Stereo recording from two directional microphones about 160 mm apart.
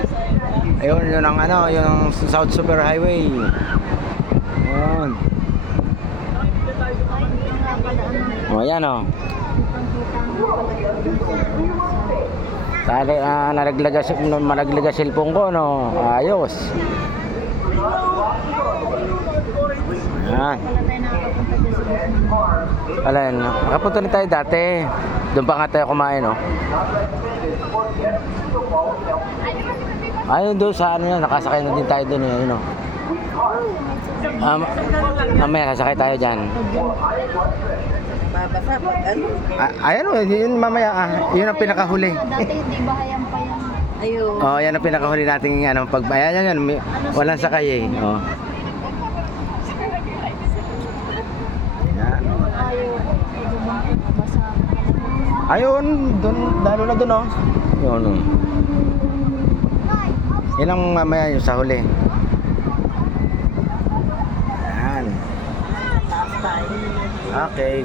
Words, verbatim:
Ayun, yun ang ano, yung South Super Highway. Ayun. O, yan o. Tali, uh, nalaglaga, malaglaga cellphone ko, no? Ayos. Ayan. Alam, nakapunta na tayo dati. Doon pa nga tayo kumain, no? Ayun doon sa ano yan, nakasakay na din tayo doon, eh, no? Um, mamaya sasakay tayo dyan. Babasa pag ano? Ayan o, yun mamaya, ah, yun ang pinakahuli. Dati hindi bahayan pa yan. Ayun. Oh, yan ang pinakahuli nating ano, pagbayan yan, yan, walang sakay eh. Oh. Yan. Ayun, doon, lalo na doon, oh. Yun, oh. Yan ang mamaya yung sa huli. Yan. Okay.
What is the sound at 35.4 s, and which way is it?
Speech, 35° left (ahead or behind).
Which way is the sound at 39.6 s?
20° left (ahead or behind).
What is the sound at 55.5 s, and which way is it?
Speech, 20° left (ahead or behind).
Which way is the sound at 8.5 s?
35° left (ahead or behind).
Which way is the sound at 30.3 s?
35° left (ahead or behind).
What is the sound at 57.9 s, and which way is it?
Speech, 35° left (ahead or behind).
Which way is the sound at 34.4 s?
45° left (ahead or behind).